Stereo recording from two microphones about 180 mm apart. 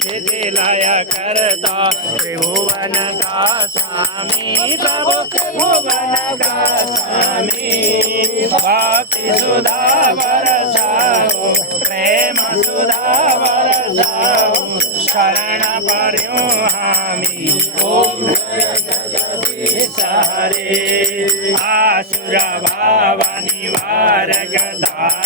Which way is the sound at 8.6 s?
60° right (ahead or behind).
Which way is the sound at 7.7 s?
65° left (ahead or behind).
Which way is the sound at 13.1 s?
45° right (ahead or behind).